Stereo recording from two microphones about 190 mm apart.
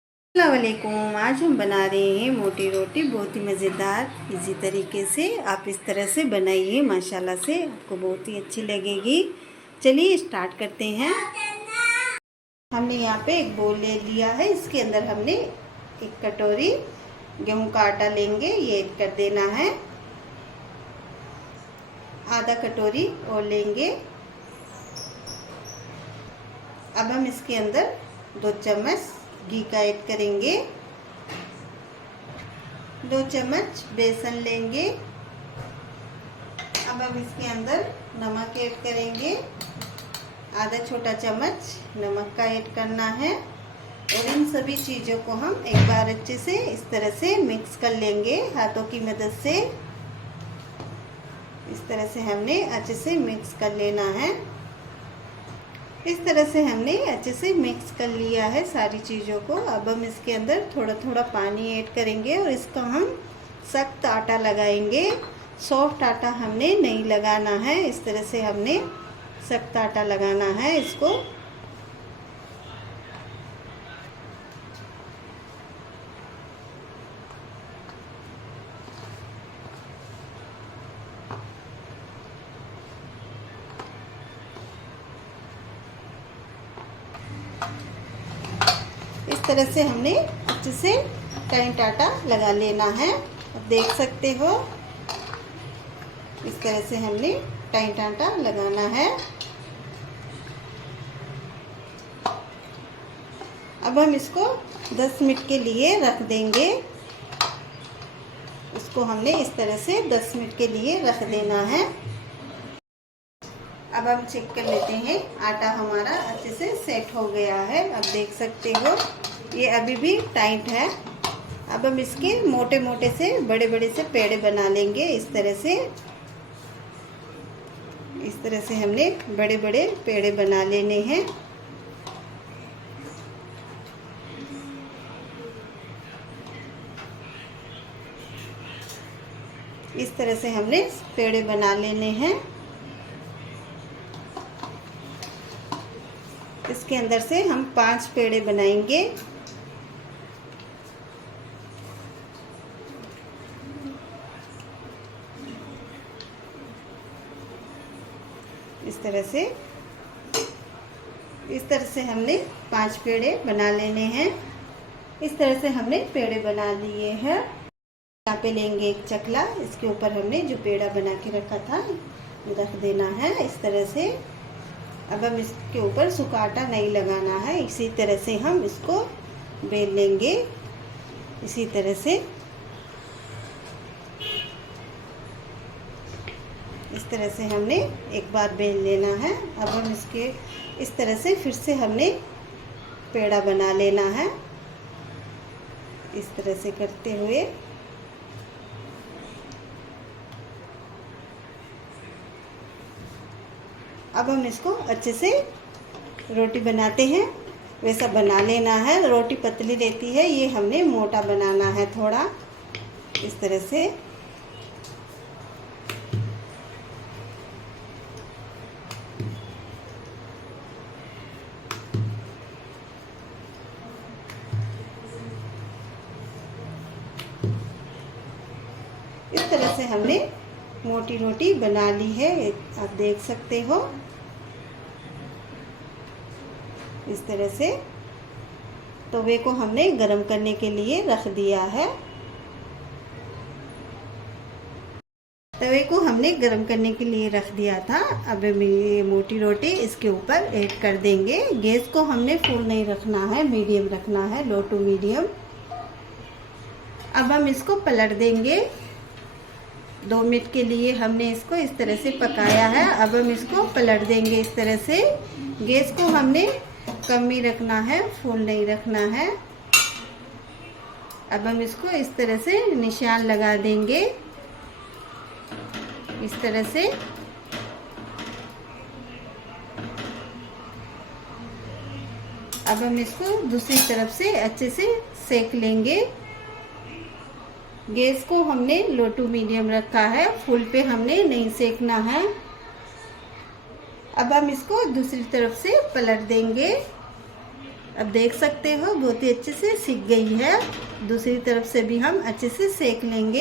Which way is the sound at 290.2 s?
Centre (ahead or behind).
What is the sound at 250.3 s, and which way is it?
A woman's voice, 60° right (ahead or behind).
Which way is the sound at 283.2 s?
50° right (ahead or behind).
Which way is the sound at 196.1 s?
50° right (ahead or behind).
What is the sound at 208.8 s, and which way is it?
A woman's voice, centre (ahead or behind).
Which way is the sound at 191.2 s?
Centre (ahead or behind).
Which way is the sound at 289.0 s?
60° right (ahead or behind).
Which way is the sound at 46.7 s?
Centre (ahead or behind).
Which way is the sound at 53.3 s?
50° right (ahead or behind).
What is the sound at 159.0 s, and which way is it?
A woman's voice, centre (ahead or behind).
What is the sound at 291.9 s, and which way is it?
A woman's voice, 40° right (ahead or behind).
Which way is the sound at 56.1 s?
Centre (ahead or behind).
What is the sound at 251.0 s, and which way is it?
A woman's voice, 15° right (ahead or behind).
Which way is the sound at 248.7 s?
15° right (ahead or behind).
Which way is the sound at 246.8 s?
15° right (ahead or behind).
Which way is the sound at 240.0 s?
35° right (ahead or behind).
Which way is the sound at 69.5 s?
50° right (ahead or behind).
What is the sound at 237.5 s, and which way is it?
A woman's voice, centre (ahead or behind).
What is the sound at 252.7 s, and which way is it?
A woman's voice, 30° right (ahead or behind).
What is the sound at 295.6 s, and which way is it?
A woman's voice, 70° right (ahead or behind).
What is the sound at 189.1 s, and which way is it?
A woman's voice, 15° right (ahead or behind).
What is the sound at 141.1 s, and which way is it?
A woman's voice, 35° right (ahead or behind).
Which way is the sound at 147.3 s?
Centre (ahead or behind).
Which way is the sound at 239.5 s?
Centre (ahead or behind).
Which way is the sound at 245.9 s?
Centre (ahead or behind).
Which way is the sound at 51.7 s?
Centre (ahead or behind).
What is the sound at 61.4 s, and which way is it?
A woman's voice, 45° right (ahead or behind).